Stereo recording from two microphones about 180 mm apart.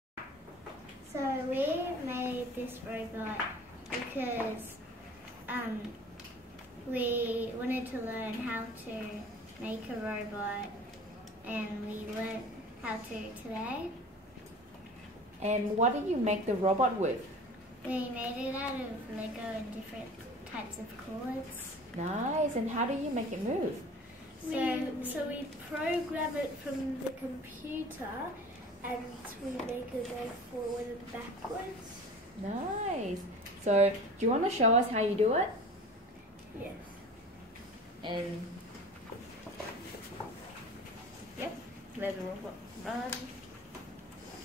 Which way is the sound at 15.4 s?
40° right (ahead or behind).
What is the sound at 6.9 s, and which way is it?
A child's voice, 10° right (ahead or behind).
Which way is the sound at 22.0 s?
40° right (ahead or behind).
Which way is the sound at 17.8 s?
10° right (ahead or behind).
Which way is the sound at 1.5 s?
10° right (ahead or behind).